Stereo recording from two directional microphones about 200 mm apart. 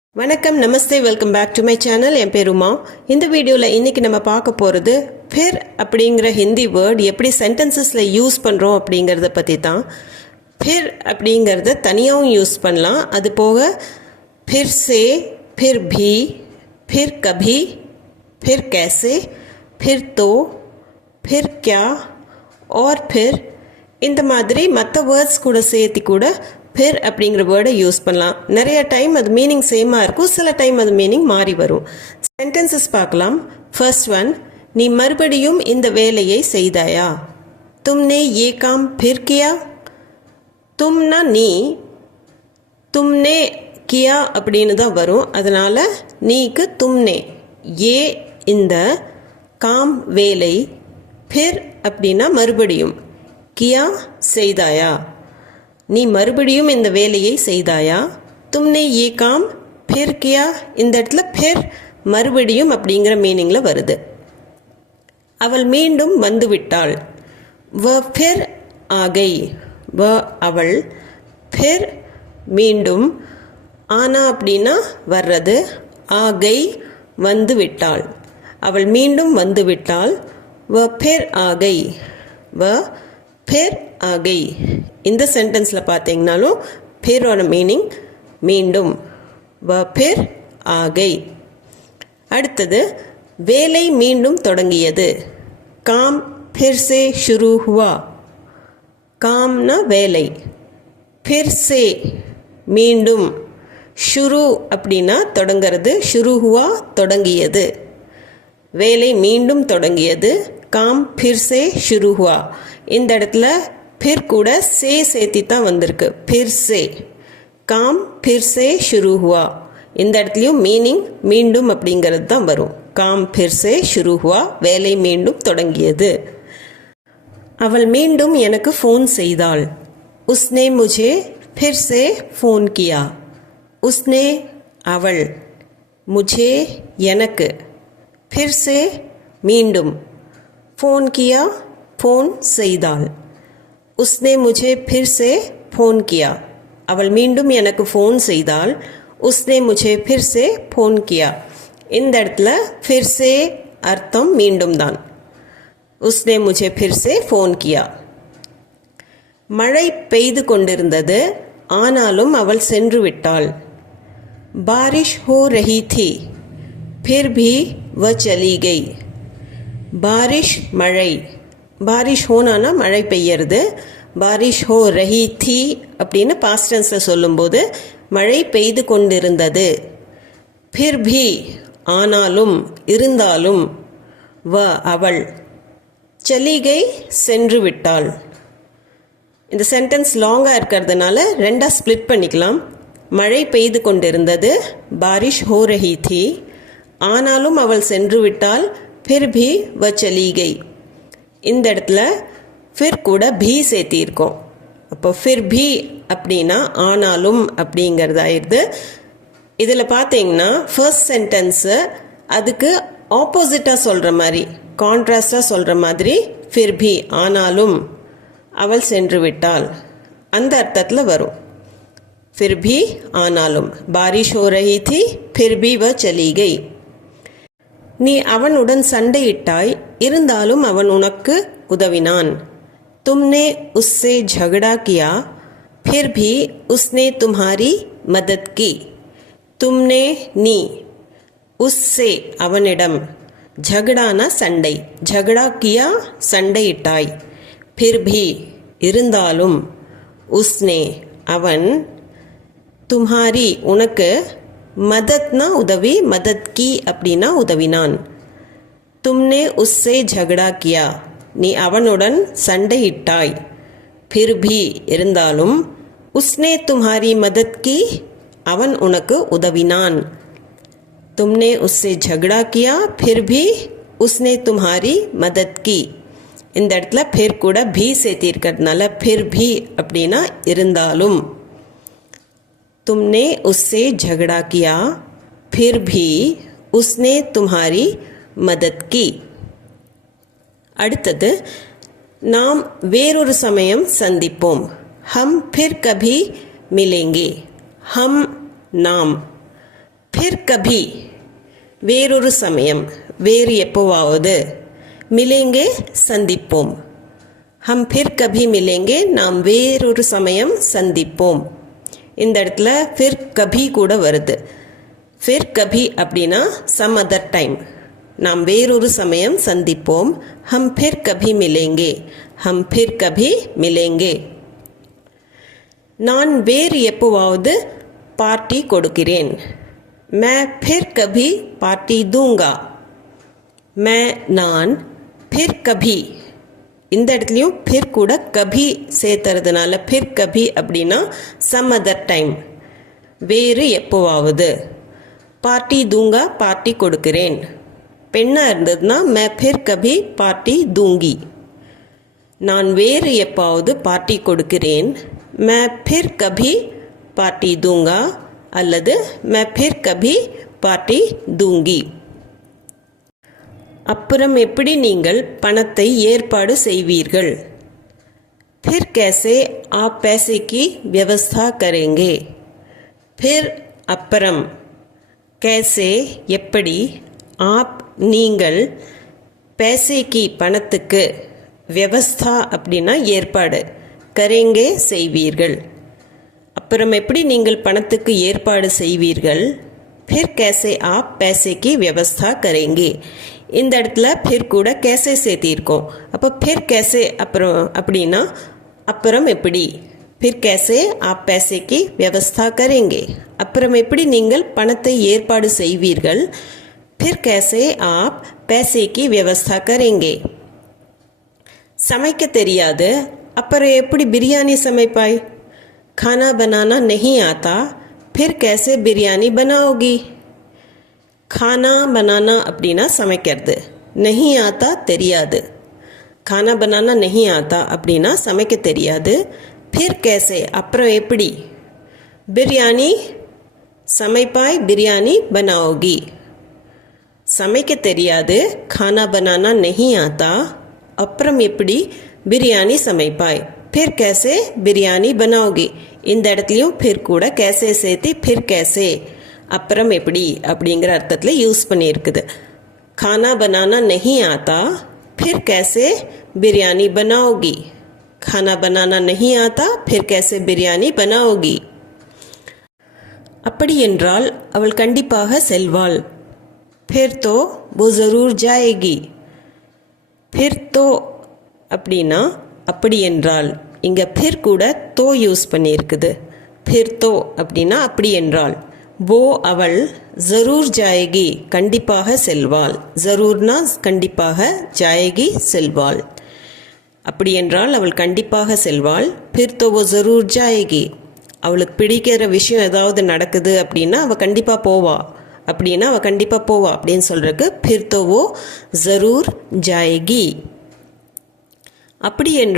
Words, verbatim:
வணக்கம், நமஸ்தே, welcome back to my channel. என் பேர் உமா. இந்த வீடியோவில் இன்றைக்கி நம்ம பார்க்க போகிறது ஃபிர் அப்படிங்கிற ஹிந்தி வேர்ட் எப்படி சென்டென்சஸில் யூஸ் பண்ணுறோம் அப்படிங்கிறத பற்றி தான். ஃபிர் அப்படிங்கிறத தனியாகவும் யூஸ் பண்ணலாம். அது போக ஃபிர் சே, ஃபிர் भी, ஃபிர் கபி, ஃபிர் कैसे, ஃபிர் तो, ஃபிர் क्या और फिर இந்த மாதிரி மற்ற வேர்ட்ஸ் கூட சேர்த்து கூட ஃபிர் அப்படிங்கிற வேர்டை யூஸ் பண்ணலாம். நிறைய டைம் அது மீனிங் சேமாக இருக்கும், சில டைம் அது மீனிங் மாறி வரும். சென்டென்சஸ் பார்க்கலாம். ஃபர்ஸ்ட் ஒன், நீ மறுபடியும் இந்த வேலையை செய்தாயா? தும்னே ஏ காம் ஃபிர் கியா. தும்னா நீ, தும்னே கியா அப்படின்னு தான் வரும். அதனால் நீக்கு தும்னே, ஏ இந்த, காம் வேலை, ஃபிர் அப்படின்னா மறுபடியும், கியா செய்தாயா. நீ மறுபடியும் இந்த வேலையை செய்தாயா? தும்னே ஏ காம் ஃபிர் கியா. இந்த இடத்துல ஃபிர் மறுபடியும் அப்படிங்கிற மீனிங்கில் வருது. அவள் மீண்டும் வந்து விட்டாள். வ ஃபிர் ஆகை. வ அவள், ஃபிர் மீண்டும், ஆனா அப்படின்னா வர்றது, ஆகை வந்து விட்டாள். அவள் மீண்டும் வந்து விட்டாள். வ ஃபிர் ஆகை. வ ஃபிர் ஆகை. இந்த சென்டென்ஸில் பார்த்தீங்கனாலும் ஃபிரோட மீனிங் மீண்டும், வ ஃபிர் ஆகை. அடுத்தது, வேலை மீண்டும் தொடங்கியது. காம் ஃபிர் சே ஷுரு ஹுவா. காம்னா வேலை, ஃபிர் சே மீண்டும், ஷுரு அப்படின்னா தொடங்கிறது, ஷுரு ஹுவா தொடங்கியது. வேலை மீண்டும் தொடங்கியது. காம் ஃபிர் சே ஷுரு ஹுவா. இந்த இடத்துல ஃபிர் கூட சே சேர்த்தி தான் வந்திருக்கு. ஃபிர் சே, காம் ஃபிர் சே ஷுரு ஹுவா. இந்த இடத்துலையும் மீனிங் மீண்டும் அப்படிங்கிறது தான் வரும். காம் ஃபிர் சே ஷுரு ஹுவா, வேலை மீண்டும் தொடங்கியது. அவள் மீண்டும் எனக்கு ஃபோன் செய்தாள். உஸ்னே முझे फिर से ஃபோன் கியா. உஸ்னே அவள், முझे எனக்கு, फिर से மீண்டும், ஃபோன் கியா ஃபோன் செய்தாள். உஸ்னே முझे फिर से ஃபோன் கியா. அவள் மீண்டும் எனக்கு ஃபோன் செய்தாள். உஸ்னே முझे फिर से ஃபோன் கியா. இந்த இடத்துல फिर से அர்த்தம் மீண்டும் தான். உஸ்னே முझे फिर से ஃபோன் கியா. மழை பெய்து கொண்டிருந்தது, ஆனாலும் அவள் சென்று விட்டாள். बारिश हो रही थी, फिर भी वह चली गई. बारिश மழை, பாரிஷ் ஹோனானா மழை பெய்யறது. பாரிஷ் ஹோ ரஹி தி அப்படின்னு பாஸ்ட் டென்ஸில் சொல்லும்போது மழை பெய்து கொண்டிருந்தது. ஃபிர் भी ஆனாலும், இருந்தாலும், வ அவள், சலி கை சென்று விட்டாள். இந்த சென்டென்ஸ் லாங்காக இருக்கிறதுனால ரெண்டாக ஸ்ப்ளிட் பண்ணிக்கலாம். மழை பெய்து கொண்டிருந்தது, பாரிஷ் ஹோ ரஹி தி, ஆனாலும் அவள் சென்று விட்டாள், ஃபிர் भी வ சலி கை. இந்த இடத்துல ஃபிர் கூட भी சேர்த்திருக்கோம். அப்போ ஃபிர் भी அப்படின்னா ஆனாலும் அப்படிங்கிறது ஆயிடுது. இதில் பார்த்தீங்கன்னா ஃபர்ஸ்ட் சென்டென்ஸு அதுக்கு ஆப்போசிட்டாக சொல்கிற மாதிரி, கான்ட்ராஸ்டாக சொல்கிற மாதிரி ஃபிர் भी ஆனாலும் அவள் சென்று விட்டாள் அந்த அர்த்தத்தில் வரும். ஃபிர் भी ஆனாலும், பாரிஷ் ஹோ ரஹி தி, ஃபிர் भी வ சலி கை. நீ அவனுடன் சண்டையிட்டாய், இருந்தாலும் அவன் உனக்கு உதவினான். तुमने उससे झगड़ा किया, फिर भी उसने तुम्हारी मदद की. तुमने நீ, उससे அவனிடம், झगड़ाना சண்டை, झगड़ा किया சண்டையிட்டாய், फिर भी இருந்தாலும், उसने அவன், தும்ஹாரி உனக்கு, மதத்னா உதவி, மதத் கி அப்படின்னா உதவினான். தும்னே உஸ்ஸே ஜகடா கியா, நீ அவனுடன் சண்டையிட்டாய். ஃபிர் பி இருந்தாலும், உஸ்னே தும்ஹாரி மதத் கி, அவன் உனக்கு உதவினான். तुमने उससे झगड़ा किया फिर भी उसने तुम्हारी मदद की. இந்த இடத்துல फिर கூட भी சேர்த்திருக்கிறதுனால फिर भी அப்படின்னா இருந்தாலும். तुमने उससे झगड़ा किया फिर भी उसने तुम्हारी मदद की. அடுத்தது, நாம் வேறொரு சமயம் சந்திப்போம். हम फिर कभी मिलेंगे. हम நாம், फिर कभी வேறொரு சமயம், வேறு எப்போவாவது, மிலேங்கே சந்திப்போம். हम फिर कभी मिलेंगे, நாம் வேறொரு சமயம் சந்திப்போம். இந்த இடத்துல फिर कभी கூட வருது. फिर कभी அப்படின்னா some other time, நாம் வேறொரு சமயம் சந்திப்போம். हम फिर कभी मिलेंगे, हम फिर कभी मिलेंगे. நான் வேறு எப்போவாவது பார்ட்டி கொடுக்கிறேன். मैं फिर कभी पार्टी दूंगा. मैं நான், फिर कभी, இந்த இடத்துலையும் फिर கூட कभी சேர்த்துறதுனால फिर कभी அப்படின்னா some other time, வேறு எப்போவாவது. பார்ட்டி दूंगा பார்ட்டி கொடுக்கிறேன். பெண்ணாக இருந்ததுன்னா मैं फिर कभी पार्टी दूंगी. நான் வேறு எப்பாவது பார்ட்டி கொடுக்கிறேன். मैं फिर कभी पार्टी दूंगा அல்லது मैं फिर कभी पार्टी दूंगी. அப்புறம் எப்படி நீங்கள் பணத்தை ஏற்பாடு செய்வீர்கள்? फिर कैसे आप पैसे की व्यवस्था करेंगे? फिर அப்புறம், कैसे எப்படி, आप நீங்கள், पैसे की பணத்துக்கு, व्यवस्था அப்படின்னா ஏற்பாடு, करेंगे செய்வீர்கள். அப்புறம் எப்படி நீங்கள் பணத்துக்கு ஏற்பாடு செய்வீர்கள்? फिर कैसे आप पैसे की व्यवस्था करेंगे. இந்த இடத்துல फिर கூட कैसे சேர்த்திருக்கோம். அப்போ फिर कैसे அப்புறம் அப்படின்னா அப்புறம் எப்படி. फिर कैसे आप पैसे की व्यवस्था करेंगे. அப்புறம் எப்படி நீங்கள் பணத்தை ஏற்பாடு செய்வீர்கள்? फिर कैसे आप पैसे की व्यवस्था करेंगे. சமைக்க தெரியாது, அப்புறம் எப்படி பிரியாணி சமைப்பாய்? खाना बनाना नहीं आता, फिर कैसे बिरयानी बनाओगी. खाना बनाना அப்படின்னா சமைக்கிறது. नहीं आता தெரியாது. खाना बनाना नहीं आता அப்படின்னா சமைக்க தெரியாது. फिर कैसे அப்புறம் எப்படி. बिरयानी சமைப்பாய், बिरयानी बनाओगी. சமைக்க தெரியாது, खाना बनाना नहीं आता, அப்புறம் எப்படி बिरयानी சமைப்பாய். फिर कैसे बिरयानी बनाओगी. இந்த இடத்துலையும் फिर கூட कैसे சேர்த்து फिर कैसे அப்புறம் எப்படி அப்படிங்கிற அர்த்தத்தில் யூஸ் பண்ணியிருக்குது. खाना बनाना नहीं आता, फिर कैसे बिरयानी बनाओगी. खाना बनाना नहीं आता, फिर कैसे बिरयानी बनाओगी. அப்படி என்றால் அவள் கண்டிப்பாக செல்வாள். फिर तो वो ज़रूर जाएगी. फिर तो அப்படின்னா அப்படி என்றால், இங்கே फिर கூட तो யூஸ் பண்ணியிருக்குது. फिर तो அப்படின்னா அப்படி என்றால். वो அவள், ज़रूर जाएगी கண்டிப்பாக செல்வாள். ज़रूरனா கண்டிப்பாக, जाएगी செல்வாள். அப்படி என்றால் அவள் கண்டிப்பாக செல்வாள். फिर तो वो ज़रूर जाएगी. அவளுக்கு பிடிக்கிற விஷயம் ஏதாவது நடக்குது அப்படின்னா அவள் கண்டிப்பாக போவா. அப்படின்னா அவள் கண்டிப்பாக போவா அப்படின்னு சொல்கிறதுக்கு फिर तो वो ज़रूर जाएगी. அப்படி என்ற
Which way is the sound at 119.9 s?
45° left (ahead or behind).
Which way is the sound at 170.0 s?
40° left (ahead or behind).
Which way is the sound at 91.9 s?
45° left (ahead or behind).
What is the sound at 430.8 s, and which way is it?
A woman's voice, 45° left (ahead or behind).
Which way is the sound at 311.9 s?
45° left (ahead or behind).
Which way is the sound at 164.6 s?
40° left (ahead or behind).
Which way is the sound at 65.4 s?
45° left (ahead or behind).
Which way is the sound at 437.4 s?
45° left (ahead or behind).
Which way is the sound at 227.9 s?
45° left (ahead or behind).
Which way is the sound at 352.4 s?
40° left (ahead or behind).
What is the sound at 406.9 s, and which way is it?
A woman's voice, 45° left (ahead or behind).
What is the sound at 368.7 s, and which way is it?
A woman's voice, 45° left (ahead or behind).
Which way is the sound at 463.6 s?
50° left (ahead or behind).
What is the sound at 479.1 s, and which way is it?
A woman's voice, 45° left (ahead or behind).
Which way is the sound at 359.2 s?
45° left (ahead or behind).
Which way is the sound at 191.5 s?
40° left (ahead or behind).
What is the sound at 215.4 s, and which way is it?
A woman's voice, 40° left (ahead or behind).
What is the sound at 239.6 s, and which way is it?
A woman's voice, 40° left (ahead or behind).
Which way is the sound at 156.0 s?
45° left (ahead or behind).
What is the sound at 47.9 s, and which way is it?
A woman's voice, 45° left (ahead or behind).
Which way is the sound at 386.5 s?
45° left (ahead or behind).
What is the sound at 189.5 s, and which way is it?
Speech, 45° left (ahead or behind).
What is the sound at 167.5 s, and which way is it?
Speech, 40° left (ahead or behind).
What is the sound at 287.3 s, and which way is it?
A woman's voice, 40° left (ahead or behind).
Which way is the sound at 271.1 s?
40° left (ahead or behind).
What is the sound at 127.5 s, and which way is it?
A woman's voice, 45° left (ahead or behind).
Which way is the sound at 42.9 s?
40° left (ahead or behind).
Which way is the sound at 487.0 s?
45° left (ahead or behind).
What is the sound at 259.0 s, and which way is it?
A woman's voice, 35° left (ahead or behind).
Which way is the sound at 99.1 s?
45° left (ahead or behind).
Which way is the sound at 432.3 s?
45° left (ahead or behind).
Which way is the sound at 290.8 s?
45° left (ahead or behind).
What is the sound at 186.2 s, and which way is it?
Speech, 45° left (ahead or behind).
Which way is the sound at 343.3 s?
45° left (ahead or behind).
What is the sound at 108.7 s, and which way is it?
A woman's voice, 45° left (ahead or behind).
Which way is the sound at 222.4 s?
45° left (ahead or behind).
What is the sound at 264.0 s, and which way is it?
A man's voice, 45° left (ahead or behind).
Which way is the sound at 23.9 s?
45° left (ahead or behind).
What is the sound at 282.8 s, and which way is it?
Speech, 40° left (ahead or behind).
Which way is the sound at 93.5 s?
45° left (ahead or behind).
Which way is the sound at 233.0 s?
35° left (ahead or behind).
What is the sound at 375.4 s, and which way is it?
A woman's voice, 45° left (ahead or behind).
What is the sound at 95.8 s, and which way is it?
A woman's voice, 45° left (ahead or behind).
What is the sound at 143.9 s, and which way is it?
A woman's voice, 45° left (ahead or behind).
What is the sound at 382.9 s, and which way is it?
A woman's voice, 45° left (ahead or behind).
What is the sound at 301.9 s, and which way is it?
A woman's voice, 45° left (ahead or behind).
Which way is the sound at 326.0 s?
45° left (ahead or behind).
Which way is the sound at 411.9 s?
45° left (ahead or behind).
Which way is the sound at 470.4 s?
45° left (ahead or behind).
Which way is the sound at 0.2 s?
40° left (ahead or behind).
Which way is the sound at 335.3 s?
45° left (ahead or behind).